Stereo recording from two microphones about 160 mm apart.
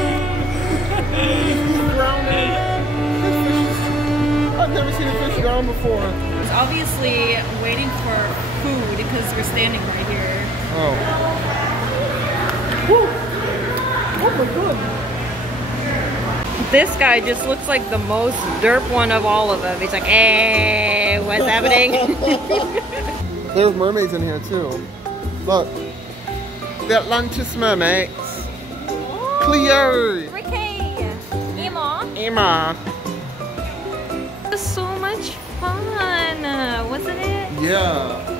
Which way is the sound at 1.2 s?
50° right (ahead or behind).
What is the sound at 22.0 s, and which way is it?
Speech, 35° left (ahead or behind).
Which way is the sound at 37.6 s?
30° right (ahead or behind).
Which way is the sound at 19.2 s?
5° right (ahead or behind).